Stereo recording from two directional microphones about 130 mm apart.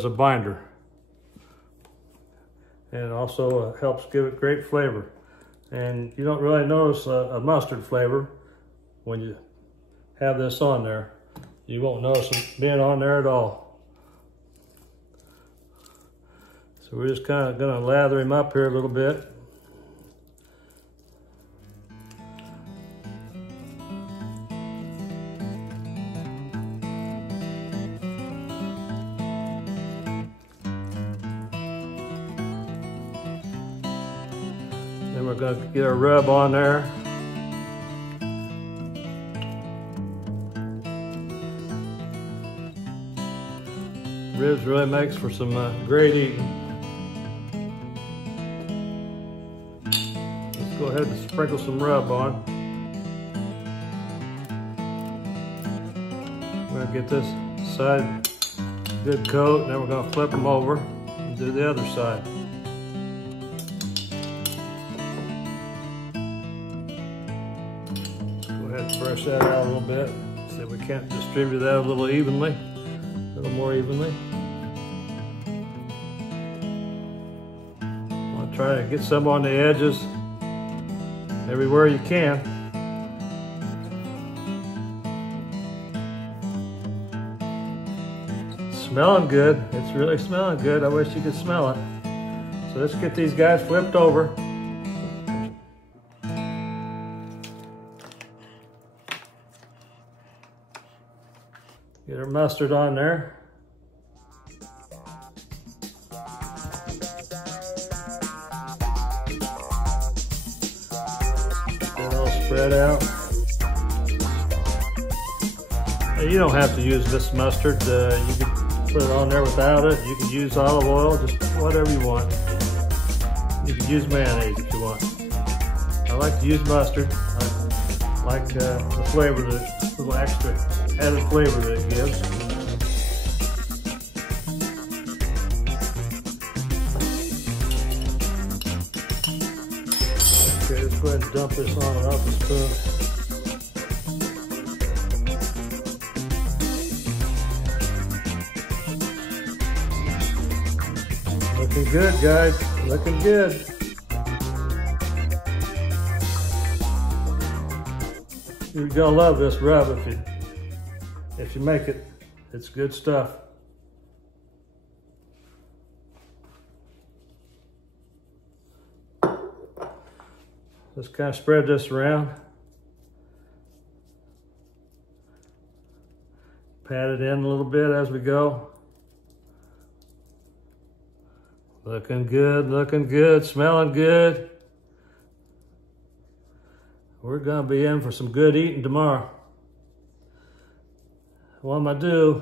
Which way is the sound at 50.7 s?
5° left (ahead or behind).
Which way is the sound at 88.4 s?
10° left (ahead or behind).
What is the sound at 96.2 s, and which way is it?
Music, 5° left (ahead or behind).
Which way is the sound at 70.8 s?
5° right (ahead or behind).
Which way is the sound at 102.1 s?
25° right (ahead or behind).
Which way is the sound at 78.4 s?
10° left (ahead or behind).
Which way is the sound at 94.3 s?
10° left (ahead or behind).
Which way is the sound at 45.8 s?
35° left (ahead or behind).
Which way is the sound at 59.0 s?
Centre (ahead or behind).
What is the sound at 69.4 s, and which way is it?
Music, 35° left (ahead or behind).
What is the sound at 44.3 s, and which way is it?
Speech, 5° right (ahead or behind).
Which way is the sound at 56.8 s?
Centre (ahead or behind).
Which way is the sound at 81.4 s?
5° left (ahead or behind).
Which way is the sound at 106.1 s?
Centre (ahead or behind).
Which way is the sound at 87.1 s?
5° left (ahead or behind).